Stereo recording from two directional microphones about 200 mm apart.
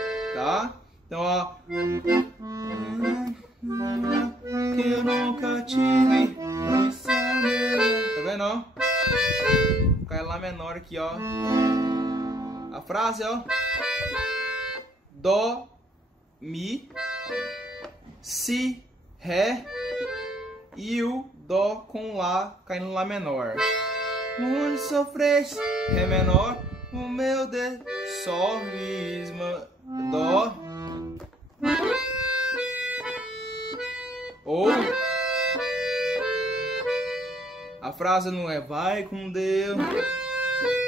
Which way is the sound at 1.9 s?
15° right (ahead or behind).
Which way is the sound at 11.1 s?
15° right (ahead or behind).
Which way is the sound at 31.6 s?
5° right (ahead or behind).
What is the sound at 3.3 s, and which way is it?
Accordion, 20° right (ahead or behind).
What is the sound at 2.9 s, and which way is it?
Speech, 5° right (ahead or behind).